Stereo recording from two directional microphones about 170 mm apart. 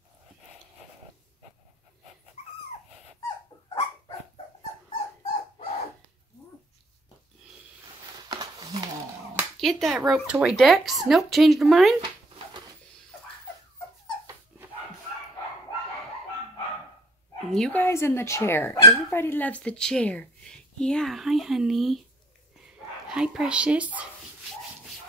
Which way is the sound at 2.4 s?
40° left (ahead or behind).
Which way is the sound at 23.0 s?
5° right (ahead or behind).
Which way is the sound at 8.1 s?
25° right (ahead or behind).